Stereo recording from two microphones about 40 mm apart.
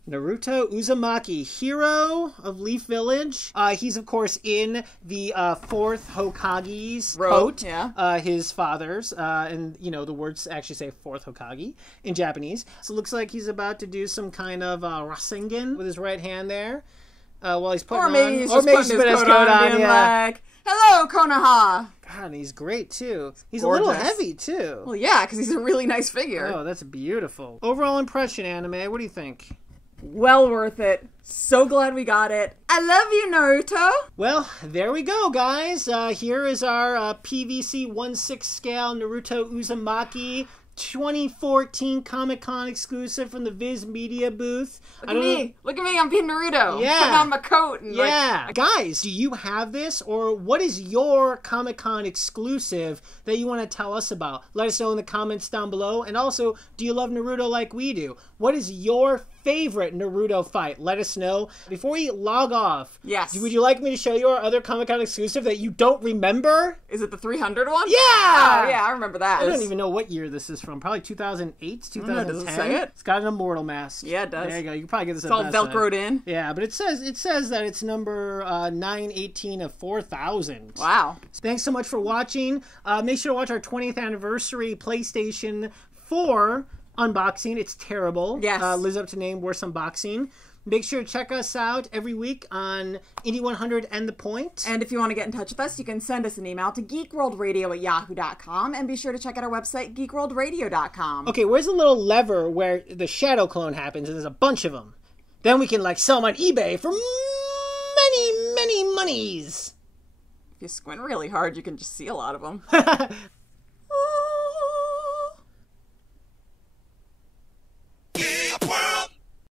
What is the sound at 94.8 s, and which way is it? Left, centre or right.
Speech, left.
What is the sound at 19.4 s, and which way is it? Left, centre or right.
Speech, right.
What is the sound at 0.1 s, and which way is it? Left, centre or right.
Speech, centre.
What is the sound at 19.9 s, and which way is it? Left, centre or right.
Speech, left.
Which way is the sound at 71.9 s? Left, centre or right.
Centre.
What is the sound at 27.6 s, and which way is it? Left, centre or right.
Speech, centre.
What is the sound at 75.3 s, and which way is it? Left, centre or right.
Speech, centre.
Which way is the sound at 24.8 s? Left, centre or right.
Centre.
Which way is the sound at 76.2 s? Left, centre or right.
Centre.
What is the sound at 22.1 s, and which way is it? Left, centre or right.
Speech, centre.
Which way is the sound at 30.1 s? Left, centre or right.
Left.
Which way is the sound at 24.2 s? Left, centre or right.
Right.